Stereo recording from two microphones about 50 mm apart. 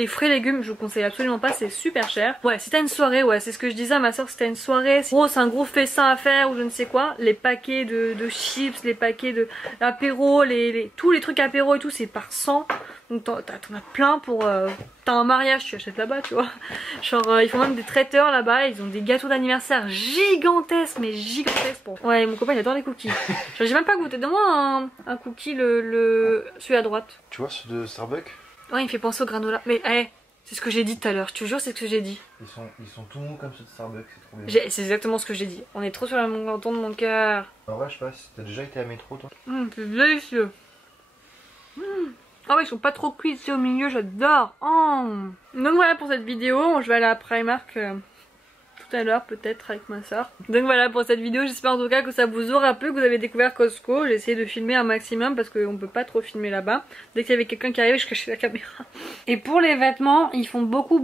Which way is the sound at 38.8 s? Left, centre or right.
Right.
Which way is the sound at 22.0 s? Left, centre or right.
Centre.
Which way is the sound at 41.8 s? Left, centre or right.
Centre.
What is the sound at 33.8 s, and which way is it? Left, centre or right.
Speech, centre.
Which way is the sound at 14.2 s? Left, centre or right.
Centre.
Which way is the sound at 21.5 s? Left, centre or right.
Left.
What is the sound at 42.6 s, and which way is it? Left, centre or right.
A man's voice, centre.